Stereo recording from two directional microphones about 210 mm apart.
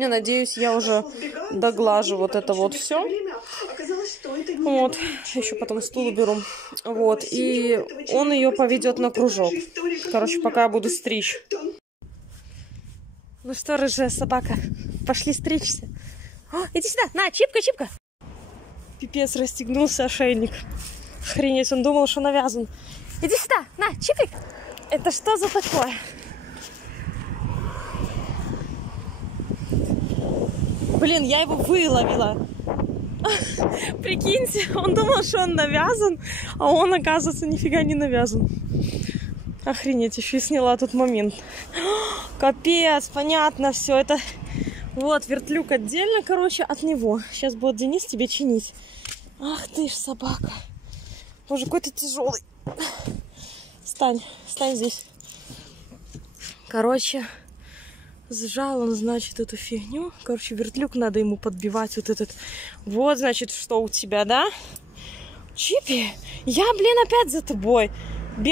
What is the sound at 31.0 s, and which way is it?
Speech, 25° right (ahead or behind).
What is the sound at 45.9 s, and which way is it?
Speech, 30° right (ahead or behind).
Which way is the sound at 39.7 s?
10° right (ahead or behind).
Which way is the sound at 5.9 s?
20° right (ahead or behind).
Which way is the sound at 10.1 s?
10° right (ahead or behind).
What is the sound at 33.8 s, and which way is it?
Speech, 5° right (ahead or behind).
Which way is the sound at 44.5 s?
5° right (ahead or behind).